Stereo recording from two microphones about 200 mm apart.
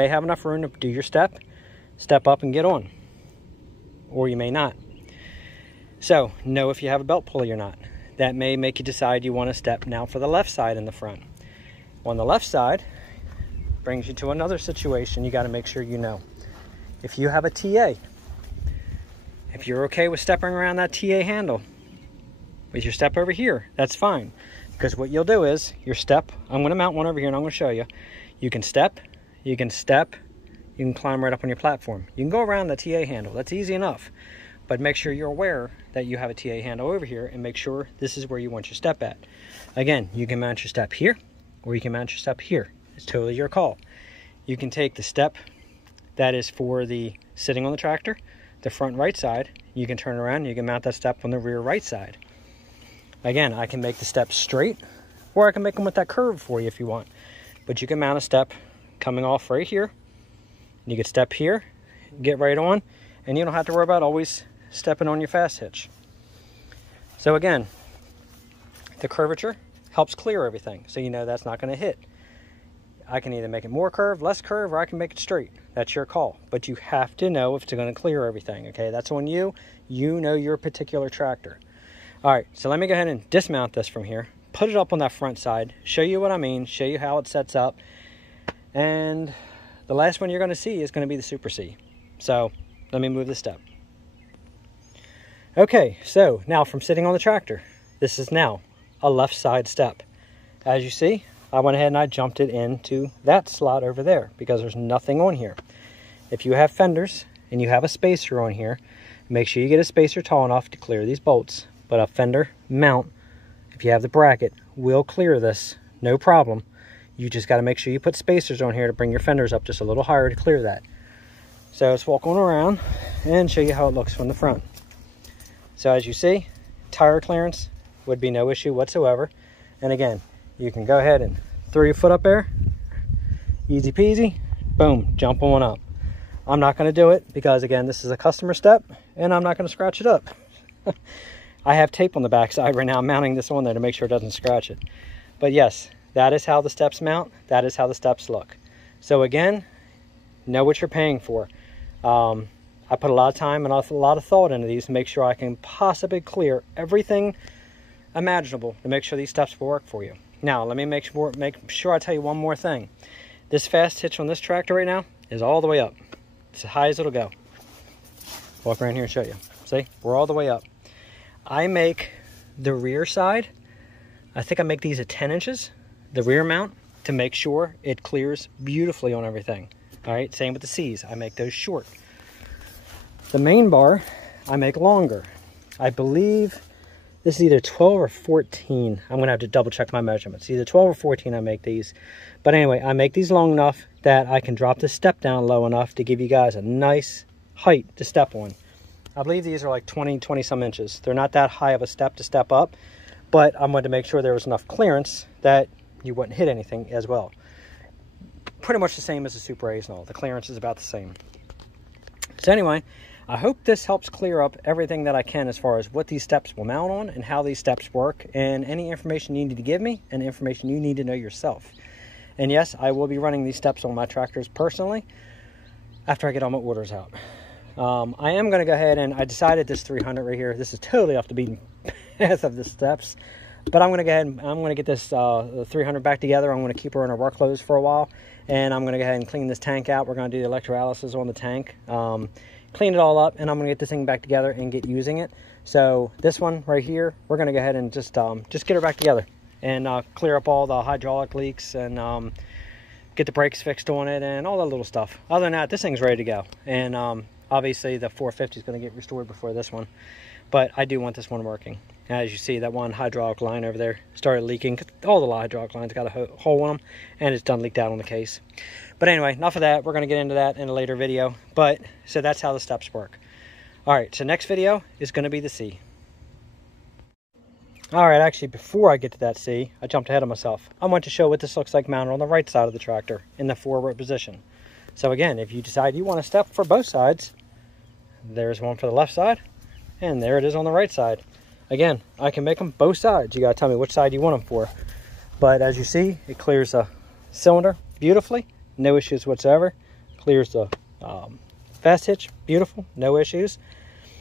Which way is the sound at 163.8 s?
5° right (ahead or behind).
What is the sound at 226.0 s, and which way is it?
Speech, centre (ahead or behind).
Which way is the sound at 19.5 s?
10° right (ahead or behind).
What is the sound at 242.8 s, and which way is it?
Speech, 25° right (ahead or behind).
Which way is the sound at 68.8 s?
5° right (ahead or behind).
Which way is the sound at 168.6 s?
15° right (ahead or behind).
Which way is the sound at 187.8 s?
5° right (ahead or behind).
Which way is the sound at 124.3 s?
40° left (ahead or behind).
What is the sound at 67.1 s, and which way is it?
Speech, 5° right (ahead or behind).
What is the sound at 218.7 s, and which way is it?
Speech, centre (ahead or behind).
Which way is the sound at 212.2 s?
Centre (ahead or behind).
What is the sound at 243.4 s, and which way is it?
Speech, 10° left (ahead or behind).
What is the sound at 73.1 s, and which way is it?
Speech, 10° right (ahead or behind).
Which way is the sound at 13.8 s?
5° right (ahead or behind).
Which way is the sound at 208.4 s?
10° right (ahead or behind).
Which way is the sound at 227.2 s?
30° right (ahead or behind).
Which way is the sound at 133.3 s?
5° right (ahead or behind).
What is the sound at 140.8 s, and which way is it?
Speech, 10° right (ahead or behind).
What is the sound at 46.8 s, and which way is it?
Speech, 5° right (ahead or behind).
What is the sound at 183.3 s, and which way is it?
Speech, 25° left (ahead or behind).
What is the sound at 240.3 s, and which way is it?
Speech, 30° right (ahead or behind).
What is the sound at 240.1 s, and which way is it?
Speech, centre (ahead or behind).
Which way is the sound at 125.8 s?
5° right (ahead or behind).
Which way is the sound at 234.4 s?
30° right (ahead or behind).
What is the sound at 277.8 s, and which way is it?
Speech, 5° right (ahead or behind).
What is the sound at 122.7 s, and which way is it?
Speech, 10° left (ahead or behind).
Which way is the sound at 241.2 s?
10° right (ahead or behind).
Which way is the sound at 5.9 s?
5° right (ahead or behind).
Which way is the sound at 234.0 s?
Centre (ahead or behind).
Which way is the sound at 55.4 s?
10° right (ahead or behind).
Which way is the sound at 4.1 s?
10° right (ahead or behind).